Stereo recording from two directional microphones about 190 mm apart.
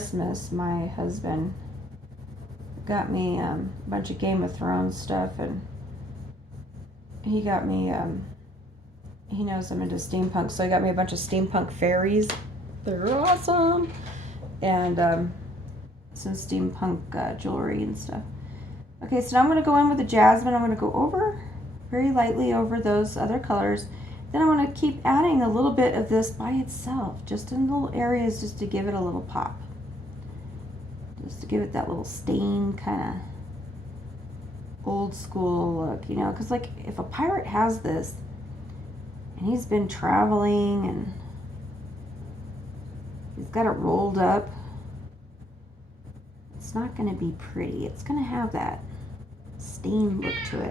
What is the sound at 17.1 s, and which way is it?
A woman's voice, 10° right (ahead or behind).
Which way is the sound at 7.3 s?
20° right (ahead or behind).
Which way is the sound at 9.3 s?
20° right (ahead or behind).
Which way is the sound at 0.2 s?
20° right (ahead or behind).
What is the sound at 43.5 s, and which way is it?
A woman's voice, 5° right (ahead or behind).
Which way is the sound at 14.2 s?
35° right (ahead or behind).